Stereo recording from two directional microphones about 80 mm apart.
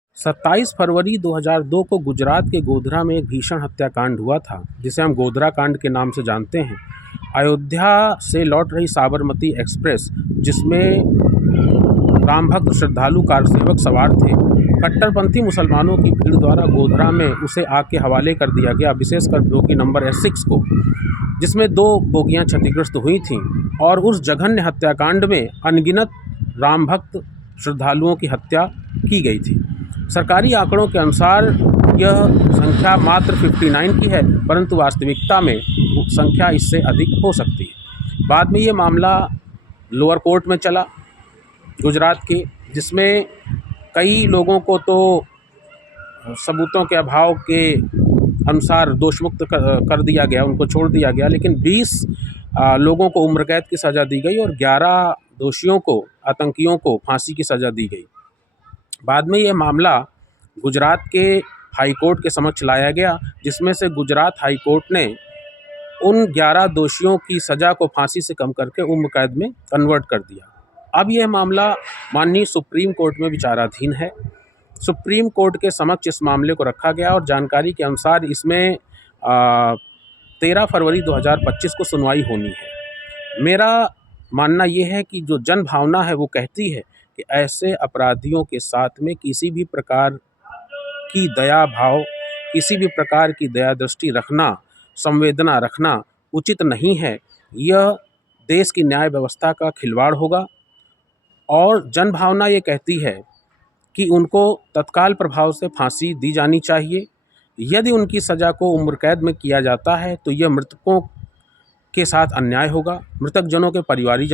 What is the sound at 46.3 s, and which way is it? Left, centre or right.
Speech, left.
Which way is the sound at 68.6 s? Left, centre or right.
Left.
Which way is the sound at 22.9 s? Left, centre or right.
Left.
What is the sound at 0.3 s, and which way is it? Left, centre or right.
Speech, left.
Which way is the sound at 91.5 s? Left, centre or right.
Left.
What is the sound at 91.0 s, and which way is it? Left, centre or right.
Music, left.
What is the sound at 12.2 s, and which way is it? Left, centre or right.
Speech, left.